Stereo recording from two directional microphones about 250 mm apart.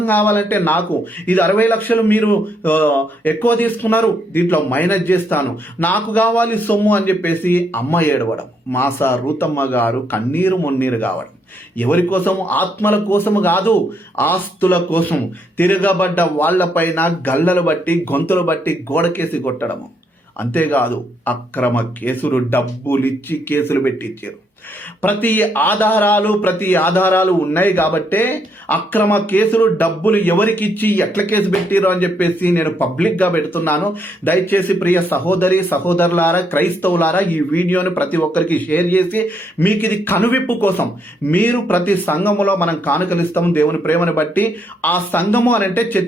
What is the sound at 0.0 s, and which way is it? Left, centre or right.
A man's voice, centre.